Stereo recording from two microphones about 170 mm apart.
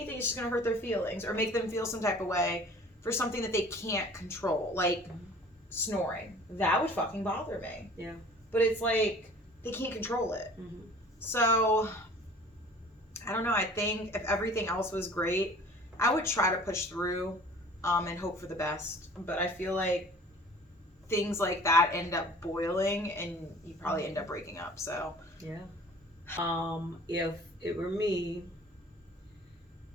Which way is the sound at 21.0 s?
15° left (ahead or behind).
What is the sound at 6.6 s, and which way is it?
A woman's voice, 10° left (ahead or behind).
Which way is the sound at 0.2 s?
10° left (ahead or behind).